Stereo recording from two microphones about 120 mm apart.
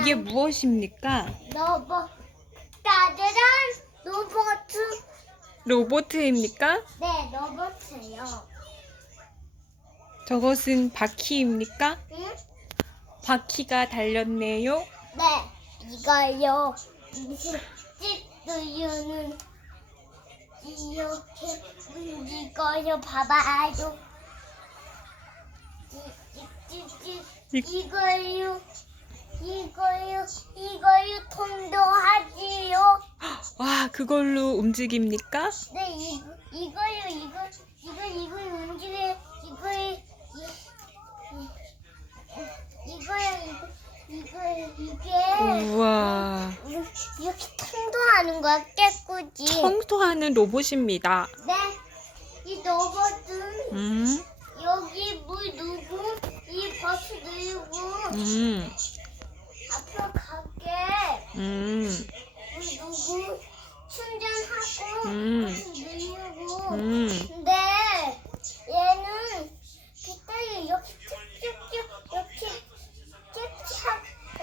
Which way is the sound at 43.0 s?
5° left (ahead or behind).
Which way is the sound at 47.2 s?
Centre (ahead or behind).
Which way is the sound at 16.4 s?
5° left (ahead or behind).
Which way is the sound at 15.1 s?
30° left (ahead or behind).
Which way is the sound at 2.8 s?
5° left (ahead or behind).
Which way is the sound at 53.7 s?
Centre (ahead or behind).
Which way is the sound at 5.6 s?
5° left (ahead or behind).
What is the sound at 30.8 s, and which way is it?
Child singing, centre (ahead or behind).